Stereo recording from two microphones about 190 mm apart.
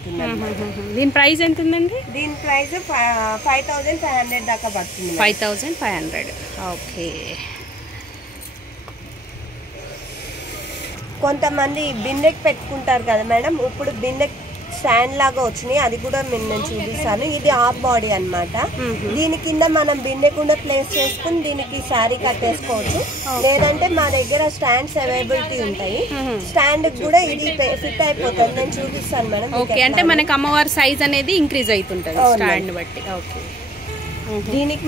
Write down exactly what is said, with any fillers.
దీని ప్రైస్ ఎంత ఉందండి? దీని price five thousand five hundred దాకా పడుతుంది. Five thousand five hundred okay. కొంతమంది బిందెకి పెట్టుకుంటారు కదా మేడం, ఇప్పుడు బిందె స్టాండ్ లాగా వచ్చినాయి, అది కూడా నేను చూపిస్తాను. ఇది హాఫ్ బాడీ అనమాట. దీని కింద మనం బిందె కూడా ప్లేస్ చేసుకుని దీనికి శారీ కట్టేసుకోవచ్చు. లేదంటే మా దగ్గర స్టాండ్స్ అవైలబిలిటీ ఉంటాయి. స్టాండ్ కూడా ఇది ఫిట్ అయిపోతుంది, నేను చూపిస్తాను మేడం. ఓకే, అంటే మనకి అమ్మవారి సైజ్ అనేది ఇంక్రీజ్ అవుతుంటది స్టాండ్ బట్టి. ఓకే, దీనికి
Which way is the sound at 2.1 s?
40° left (ahead or behind).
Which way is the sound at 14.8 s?
10° right (ahead or behind).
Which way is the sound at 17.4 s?
20° right (ahead or behind).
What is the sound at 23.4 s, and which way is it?
Speech, 20° right (ahead or behind).